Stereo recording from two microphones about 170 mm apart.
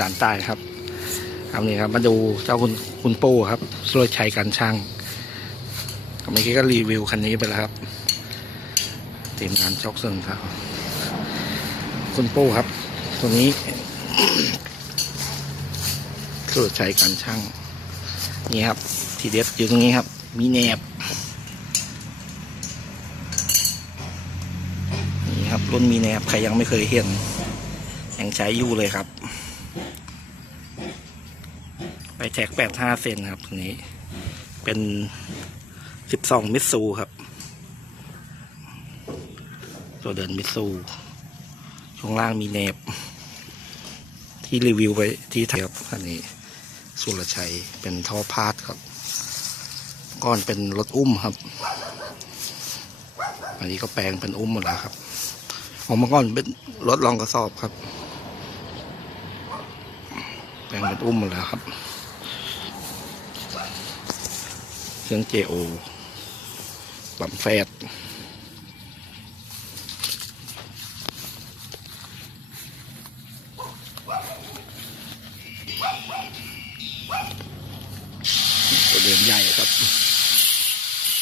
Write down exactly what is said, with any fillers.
สารใต้ครับเอานี่ครับมาดูเจ้าคุณคุณปู่ครับสุรชัยการช่างเมื่อกี้ก็รีวิวคันนี้ไปแล้วครับทีมงานช็อกเซิงครับคุณปู่ครับตัวนี้สุรชัยการช่างนี่ครับทีเด็ดอยู่ตรงนี้ครับมีแหนบนี่ครับรุ่นมีแหนบใครยังไม่เคยเห็นยังใช้อยู่เลยครับไปแท็กแปดห้าเซนครับตัวนี้เป็นสิบสองมิตซูครับตัวเดินมิตซูช่วงล่างมีแหนบที่รีวิวไปที่ไทยครับอันนี้สุรชัยเป็นท่อพาดครับก้อนเป็นรถอุ้มครับอันนี้ก็แปลงเป็นอุ้มหมดแล้วครับออกมาก้อนเป็นรถรองกระสอบครับแปลงเป็นอุ้มหมดแล้วครับเครื่อง เจ โอ ลำแฟดตัวเดินใหญ่ครับ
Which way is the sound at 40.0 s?
5° left (ahead or behind).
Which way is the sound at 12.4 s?
5° left (ahead or behind).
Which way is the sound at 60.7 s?
5° right (ahead or behind).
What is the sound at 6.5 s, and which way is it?
Speech, 10° right (ahead or behind).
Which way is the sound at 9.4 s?
15° right (ahead or behind).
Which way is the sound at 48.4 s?
10° left (ahead or behind).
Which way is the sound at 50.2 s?
10° left (ahead or behind).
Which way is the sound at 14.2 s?
20° left (ahead or behind).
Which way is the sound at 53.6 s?
5° left (ahead or behind).